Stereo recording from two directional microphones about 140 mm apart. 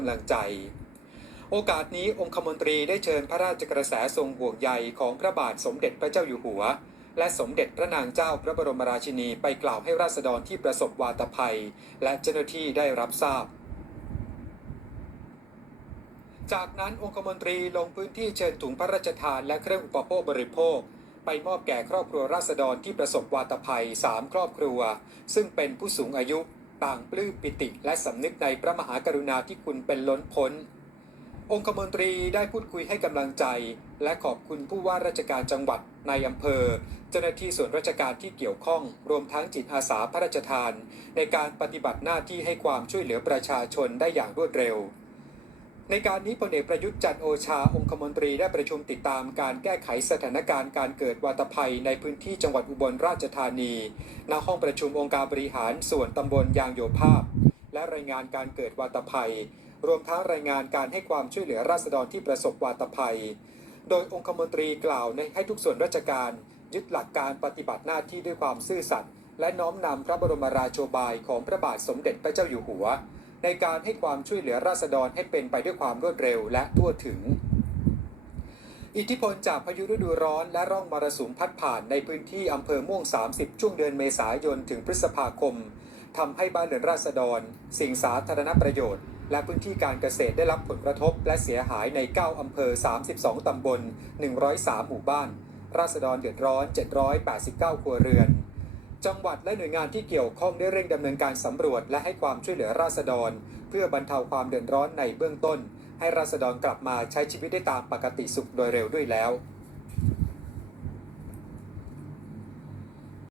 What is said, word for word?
กำลังใจโอกาสนี้องคมนตรีได้เชิญพระราชกระแสทรงห่วงใยของพระบาทสมเด็จพระเจ้าอยู่หัวและสมเด็จพระนางเจ้าพระบรมราชินีไปกล่าวให้ราษฎรที่ประสบวาตภัยและเจ้าหน้าที่ได้รับทราบจากนั้นองคมนตรีลงพื้นที่เชิญถุงพระราชทานและเครื่องอุปโภคบริโภคไปมอบแก่ครอบครัวราษฎรที่ประสบวาตภัยสามครอบครัวซึ่งเป็นผู้สูงอายุต่างปลื้มปิติและสำนึกในพระมหากรุณาธิคุณเป็นล้นพ้นองคมนตรีได้พูดคุยให้กำลังใจและขอบคุณผู้ว่าราชการจังหวัดในอำเภอเจ้าหน้าที่ส่วนราชการที่เกี่ยวข้องรวมทั้งจิตอาสาพระราชทานในการปฏิบัติหน้าที่ให้ความช่วยเหลือประชาชนได้อย่างรวดเร็วในการนี้พลเอกประยุทธ์จันทร์โอชาองคมนตรีได้ประชุมติดตามการแก้ไขสถานการณ์การเกิดวาตภัยในพื้นที่จังหวัดอุบลราชธานีณห้องประชุมองค์การบริหารส่วนตำบลยางโยภาพและรายงานการเกิดวาตภัยรวมทั้งรายงานการให้ความช่วยเหลือราษฎรที่ประสบวาตภัยโดยองคมนตรีกล่าวให้ทุกส่วนราชการยึดหลักการปฏิบัติหน้าที่ด้วยความซื่อสัตย์และน้อมนำพระบรมราโชบายของพระบาทสมเด็จพระเจ้าอยู่หัวในการให้ความช่วยเหลือราษฎรให้เป็นไปด้วยความรวดเร็วและทั่วถึงอิทธิพลจากพายุฤดูร้อนและร่องมรสุมพัดผ่านในพื้นที่อำเภอม่วงสามสิบช่วงเดือนเมษายนถึงพฤษภาคมทำให้บ้านเรือนราษฎรสิ่งสาธารณประโยชน์และพื้นที่การเกษตรได้รับผลกระทบและเสียหายในเก้าอำเภอสามสิบสองตำบลหนึ่งร้อยสามหมู่บ้านราษฎรเดือดร้อนเจ็ดร้อยแปดสิบเก้าครัวเรือนจังหวัดและหน่วยงานที่เกี่ยวข้องได้เร่งดำเนินการสำรวจและให้ความช่วยเหลือราษฎรเพื่อบรรเทาความเดือดร้อนในเบื้องต้นให้ราษฎรกลับมาใช้ชีวิตได้ตามปกติสุขโดยเร็วด้วยแล้ว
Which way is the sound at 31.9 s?
40° right (ahead or behind).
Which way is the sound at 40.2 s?
40° right (ahead or behind).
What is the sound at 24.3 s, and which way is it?
A man's voice, 35° right (ahead or behind).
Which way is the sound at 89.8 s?
40° right (ahead or behind).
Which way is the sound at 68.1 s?
35° right (ahead or behind).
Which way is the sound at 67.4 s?
40° right (ahead or behind).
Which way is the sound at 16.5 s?
Centre (ahead or behind).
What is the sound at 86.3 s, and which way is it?
Speech, 40° right (ahead or behind).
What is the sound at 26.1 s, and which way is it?
A man's voice, 40° right (ahead or behind).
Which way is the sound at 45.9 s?
40° right (ahead or behind).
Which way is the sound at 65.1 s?
40° right (ahead or behind).